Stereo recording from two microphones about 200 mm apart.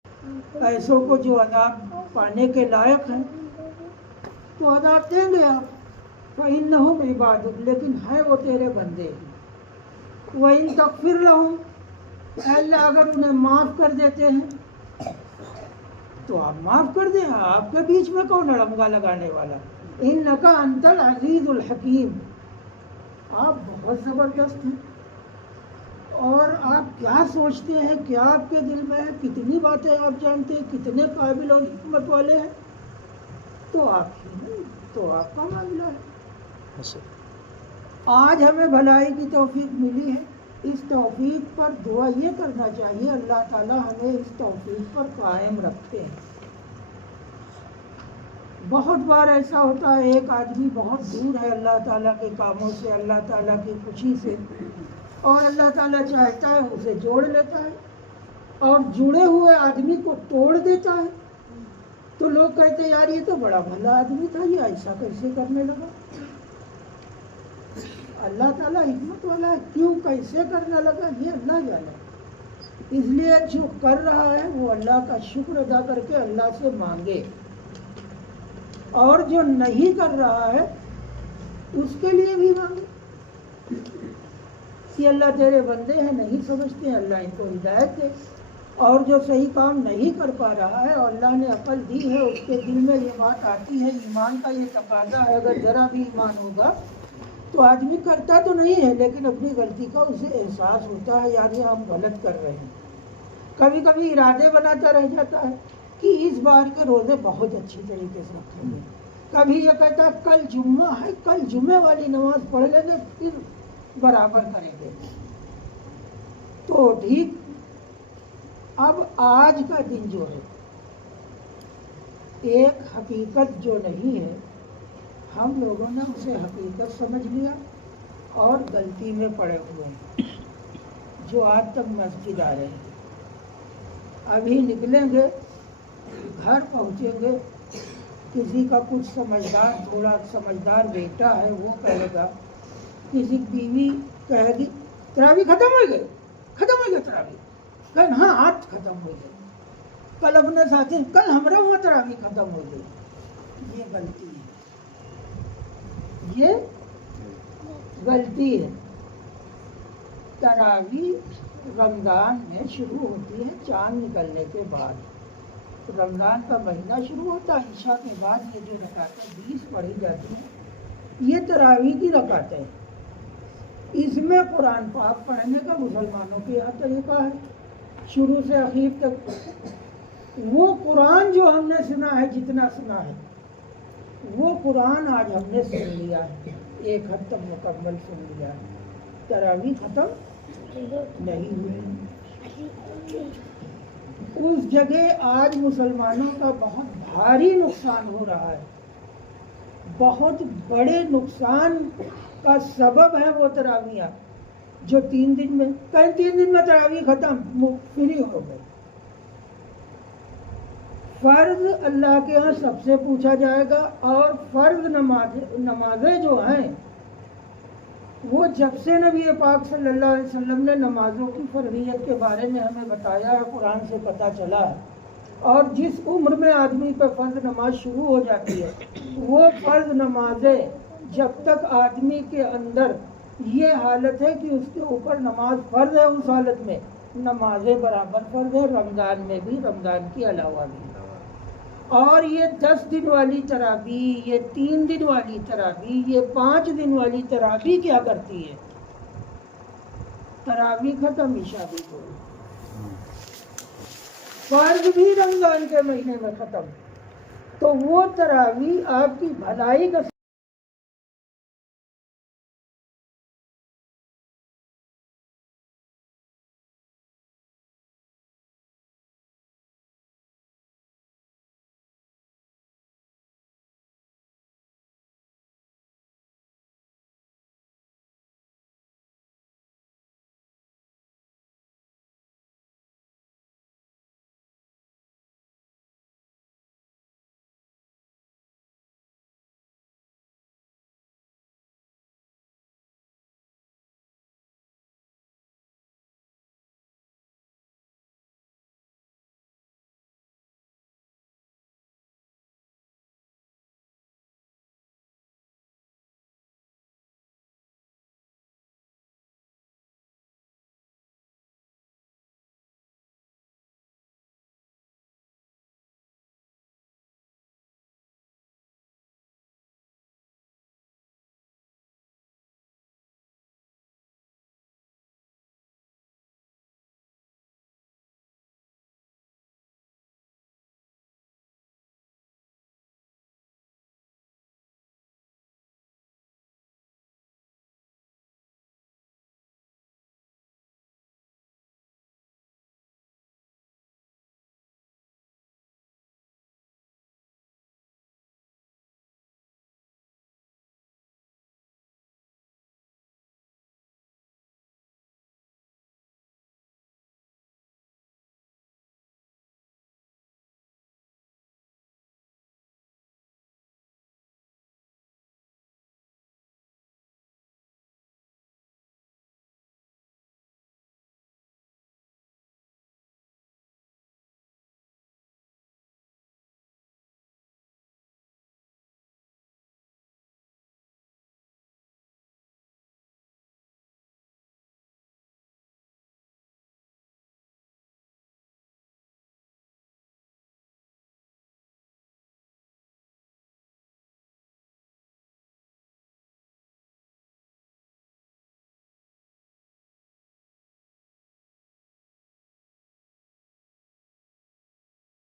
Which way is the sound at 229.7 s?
40° right (ahead or behind).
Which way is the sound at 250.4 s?
40° right (ahead or behind).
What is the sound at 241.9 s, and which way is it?
A woman's voice, 45° right (ahead or behind).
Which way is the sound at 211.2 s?
45° right (ahead or behind).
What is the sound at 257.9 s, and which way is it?
A woman's voice, 10° right (ahead or behind).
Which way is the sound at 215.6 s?
45° right (ahead or behind).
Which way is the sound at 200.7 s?
40° right (ahead or behind).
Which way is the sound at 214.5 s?
45° right (ahead or behind).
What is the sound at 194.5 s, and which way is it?
A woman's voice, 45° right (ahead or behind).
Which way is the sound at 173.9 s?
45° right (ahead or behind).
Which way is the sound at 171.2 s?
45° right (ahead or behind).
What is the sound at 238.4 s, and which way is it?
A woman's voice, 40° right (ahead or behind).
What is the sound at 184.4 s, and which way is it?
A woman's voice, 40° right (ahead or behind).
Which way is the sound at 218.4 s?
45° right (ahead or behind).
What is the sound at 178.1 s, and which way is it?
A woman's voice, 45° right (ahead or behind).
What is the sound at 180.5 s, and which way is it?
A woman's voice, 45° right (ahead or behind).